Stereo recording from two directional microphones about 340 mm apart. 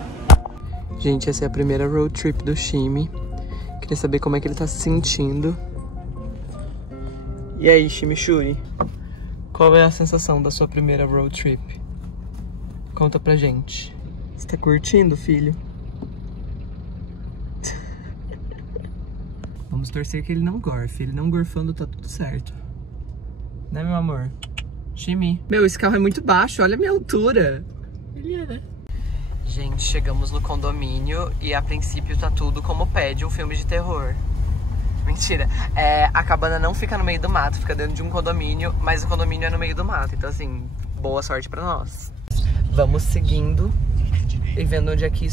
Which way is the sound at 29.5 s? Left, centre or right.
Centre.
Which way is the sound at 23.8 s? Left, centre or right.
Centre.